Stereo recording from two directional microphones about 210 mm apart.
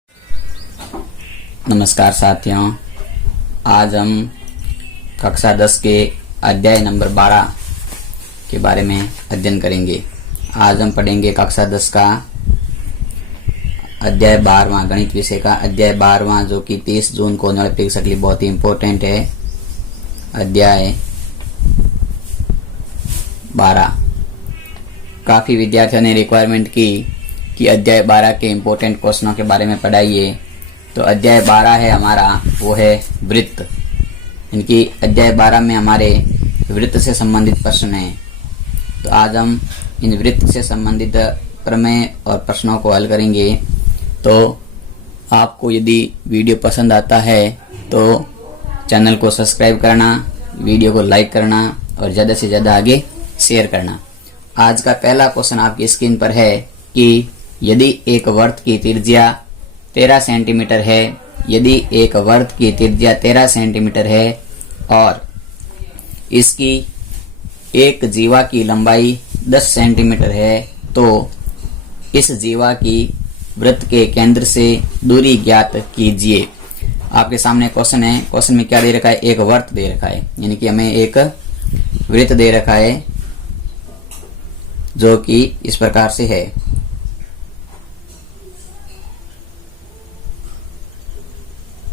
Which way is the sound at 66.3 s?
50° left (ahead or behind).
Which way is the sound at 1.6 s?
45° left (ahead or behind).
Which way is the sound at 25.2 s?
45° left (ahead or behind).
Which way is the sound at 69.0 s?
45° left (ahead or behind).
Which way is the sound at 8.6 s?
45° left (ahead or behind).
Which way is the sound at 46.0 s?
45° left (ahead or behind).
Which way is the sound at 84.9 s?
45° left (ahead or behind).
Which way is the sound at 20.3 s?
45° left (ahead or behind).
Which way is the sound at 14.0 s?
45° left (ahead or behind).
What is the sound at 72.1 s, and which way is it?
Speech, 50° left (ahead or behind).